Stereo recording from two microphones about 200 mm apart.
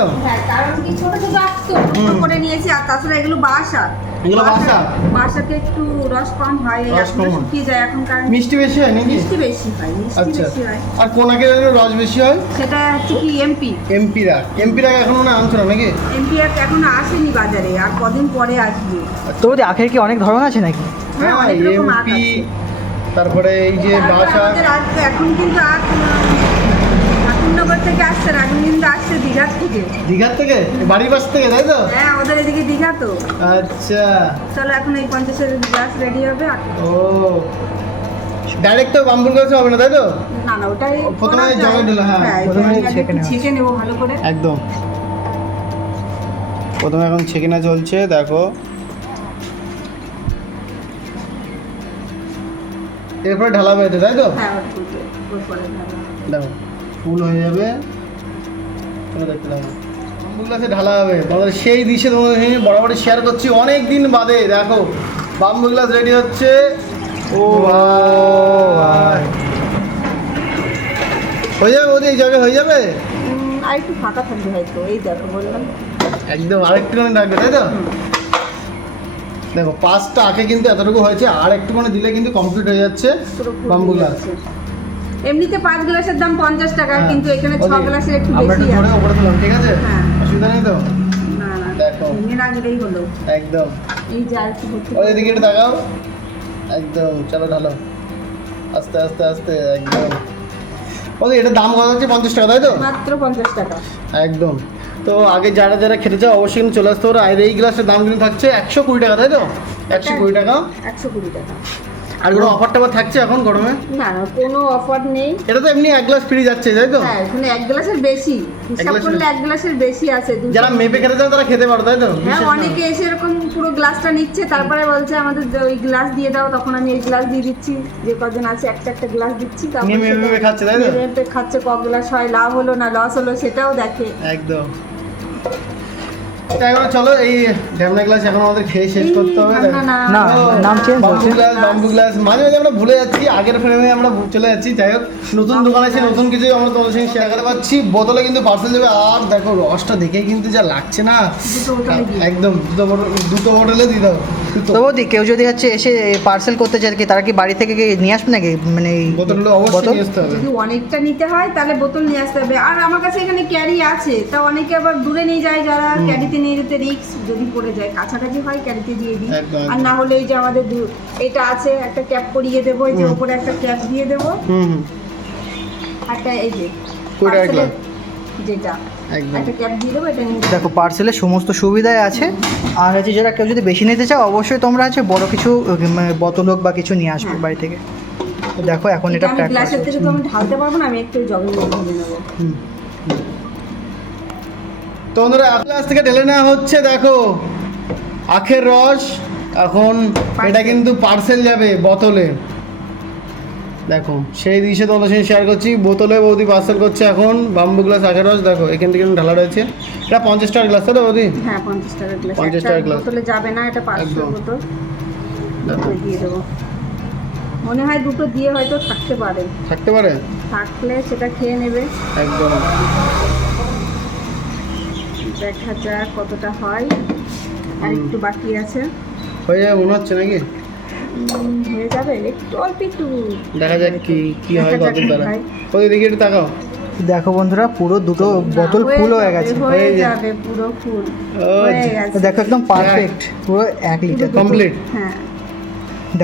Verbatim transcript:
হ্যাঁ কারণ কি ছোট ছোট আসতো করে নিয়েছি আর তাছাড়া এগুলো বাসা এগুলো বাসা বাসাতে একটু রস কম হয় এই এখন শুকিয়ে যায় এখন কারণ মিষ্টি বেশি হয় নাকি মিষ্টি বেশি হয় মিষ্টি বেশি হয় আর কোনাকে রস বেশি হয় সেটা হচ্ছে কি এমপি এমপি রাগ এমপি রাগ এখনো না আনছো না নাকি এমপি রাগ এখনো আসেনি বাজারে আর কদিন পরে আসবে তো ওই আখের কি অনেক ধরন আছে নাকি হ্যাঁ অনেক রকম আখ আছে তারপরে এই যে বাসা এখন কিন্তু আখ নগর থেকে আসছে না এখন কিন্তু আসছে দীঘার থেকে দীঘার থেকে বাড়ির পাশ থেকে তাই তো হ্যাঁ ওদের এদিকে দীঘা তো আচ্ছা চলো এখন এই পঞ্চাশের গ্লাস রেডি হবে ও ডাইরেক্ট তো বাম্বুল গাছ হবে না তাই তো না না ওটাই প্রথমে জলে দিলে হ্যাঁ প্রথমে ছেঁকে নেব ছেঁকে নেব ভালো করে একদম প্রথমে এখন ছেঁকে না চলছে দেখো এরপর ঢালাবে এটা তাই তো হ্যাঁ ওরপরে ঢালাবে দেখো ফুল হয়ে যাবে দেখতে লাগবে বাম্বুল গাছে ঢালা হবে তোমাদের সেই দৃশ্যে তোমাদের বরাবর শেয়ার করছি অনেক দিন বাদে দেখো বাম্বুল গাছ রেডি হচ্ছে ও ভাই হয়ে যাবে ওদের এই জায়গায় হয়ে যাবে আর একটু ফাঁকা থাকবে হয়তো এই দেখো বললাম একদম আরেকটুখানি রাখবে তাই তো দেখো পাঁচটা আখে কিন্তু এতটুকু হয়েছে আর একটুখানি দিলে কিন্তু কমপ্লিট হয়ে যাচ্ছে বাম্বুল গাছ এমনিতে পাঁচ গ্লাসের দাম পঞ্চাশ টাকা কিন্তু এখানে ছয় গ্লাসের একটু বেশি আছে আমরা উপরে তুললাম ঠিক আছে হ্যাঁ অসুবিধা নেই তো না না দেখো নিয়ে রাখলেই হলো একদম এই জার কি হচ্ছে ওই দিকে একটু তাকাও একদম চলো ঢালো আস্তে আস্তে আস্তে একদম ওই এটা দাম কত আছে পঞ্চাশ টাকা তাই তো মাত্র পঞ্চাশ টাকা একদম তো আগে যারা যারা খেতে চাও অবশ্যই কিন্তু চলে আসতে পারো আর এই গ্লাসের দাম কিন্তু থাকছে একশো কুড়ি টাকা তাই তো একশো কুড়ি টাকা একশো কুড়ি টাকা আর কোনো অফার টাফার থাকছে এখন গরমে না না কোনো অফার নেই এটা তো এমনি এক গ্লাস ফ্রি যাচ্ছে তাই তো হ্যাঁ এখানে এক গ্লাসের বেশি হিসাব করলে এক গ্লাসের বেশি আছে যারা মেপে খেতে চাও তারা খেতে পারো তাই তো হ্যাঁ অনেকে এসে এরকম পুরো গ্লাসটা নিচ্ছে তারপরে বলছে আমাদের ওই গ্লাস দিয়ে দাও তখন আমি এই গ্লাস দিয়ে দিচ্ছি যে কজন আছে একটা একটা গ্লাস দিচ্ছি তারপরে মেপে খাচ্ছে তাই তো মেপে খাচ্ছে ক গ্লাস হয় লাভ হলো না লস হলো সেটাও দেখে একদম এখন চলো এই ড্যামনা গ্লাস এখন আমাদের খেয়ে শেষ করতে হবে না না নাম চেঞ্জ হচ্ছে বাম্বু গ্লাস বাম্বু গ্লাস মাঝে মাঝে আমরা ভুলে যাচ্ছি আগের ফ্রেমে আমরা চলে যাচ্ছি যাই হোক নতুন দোকান আছে নতুন কিছু আমরা তোমাদের সঙ্গে শেয়ার করতে পারছি বোতলে কিন্তু পার্সেল যাবে আর দেখো রসটা দেখে কিন্তু যা লাগছে না একদম দুটো দুটো বোতলে দিয়ে দাও তো বৌদি কেউ যদি হচ্ছে এসে পার্সেল করতে চায় কি তারা কি বাড়ি থেকে নিয়ে আসবে নাকি মানে বোতলগুলো অবশ্যই নিয়ে আসতে হবে যদি অনেকটা নিতে হয় তাহলে বোতল নিয়ে আসতে হবে আর আমার কাছে এখানে ক্যারি আছে তা অনেকে আবার দূরে নিয়ে যায় যারা ক্যারিতে নিয়ে যেতে রিস্ক যদি পড়ে যায় কাছাকাছি হয় ক্যারিতে দিয়ে দিই আর না হলে এই যে আমাদের এটা আছে একটা ক্যাপ পরিয়ে দেবো এই যে উপরে একটা ক্যাপ দিয়ে দেবো হুম একটা এই যে যেটা একটা ক্যাপ দিয়ে দেবো এটা নিয়ে দেখো পার্সেলের সমস্ত সুবিধাই আছে আর হচ্ছে যারা কেউ যদি বেশি নিতে চাও অবশ্যই তোমরা আছে বড় কিছু বোতল হোক বা কিছু নিয়ে আসবে বাড়ি থেকে দেখো এখন এটা প্যাক গ্লাসের থেকে তো আমি ঢালতে পারবো না আমি একটু জগের মধ্যে ঢেলে নেবো হুম তো বন্ধুরা গ্লাস থেকে ঢেলে নেওয়া হচ্ছে দেখো আখের রস এখন এটা কিন্তু পার্সেল যাবে বোতলে দেখো সেই দৃশ্যে তোমাদের সঙ্গে শেয়ার করছি বোতলে বৌদি পার্সেল করছে এখন বাম্বু গ্লাস আখের রস দেখো এখান থেকে ঢালা রয়েছে এটা পঞ্চাশ টাকার গ্লাস তো বৌদি হ্যাঁ পঞ্চাশ টাকার গ্লাস পঞ্চাশ টাকার গ্লাস বোতলে যাবে না এটা পাঁচশো বোতল দেখো দিয়ে দেবো মনে হয় দুটো দিয়ে হয়তো থাকতে পারে থাকতে পারে থাকলে সেটা খেয়ে নেবে একদম দেখা যাক কতটা হয় আর একটু বাকি আছে হয়ে যাবে মনে হচ্ছে নাকি হয়ে যাবে একটু অল্প একটু দেখা যাক কি কি হয় কত দ্বারা ওই দিকে একটু তাকাও দেখো বন্ধুরা পুরো দুটো বোতল ফুল হয়ে গেছে হয়ে যাবে পুরো ফুল হয়ে গেছে দেখো একদম পারফেক্ট পুরো এক লিটার কমপ্লিট হ্যাঁ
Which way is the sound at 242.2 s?
20° left (ahead or behind).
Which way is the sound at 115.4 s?
55° right (ahead or behind).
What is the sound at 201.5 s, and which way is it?
A man's voice, 55° right (ahead or behind).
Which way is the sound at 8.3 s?
55° right (ahead or behind).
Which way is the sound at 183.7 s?
10° left (ahead or behind).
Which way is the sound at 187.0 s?
15° left (ahead or behind).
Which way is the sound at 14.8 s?
55° right (ahead or behind).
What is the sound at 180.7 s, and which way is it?
A woman's voice, 10° left (ahead or behind).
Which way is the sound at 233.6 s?
45° right (ahead or behind).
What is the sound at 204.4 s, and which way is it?
Speech, 50° right (ahead or behind).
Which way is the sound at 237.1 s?
15° left (ahead or behind).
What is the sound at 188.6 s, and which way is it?
Speech, centre (ahead or behind).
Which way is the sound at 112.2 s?
60° right (ahead or behind).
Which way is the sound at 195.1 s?
50° right (ahead or behind).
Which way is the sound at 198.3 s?
45° right (ahead or behind).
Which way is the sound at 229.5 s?
50° right (ahead or behind).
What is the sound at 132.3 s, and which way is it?
A woman's voice, 15° left (ahead or behind).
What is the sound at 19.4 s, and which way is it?
Speech, 5° left (ahead or behind).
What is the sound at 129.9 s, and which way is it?
A man's voice, 45° right (ahead or behind).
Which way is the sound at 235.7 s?
45° right (ahead or behind).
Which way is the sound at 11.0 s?
55° right (ahead or behind).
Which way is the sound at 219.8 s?
50° right (ahead or behind).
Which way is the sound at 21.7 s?
55° right (ahead or behind).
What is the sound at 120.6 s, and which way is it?
A woman's voice, 60° right (ahead or behind).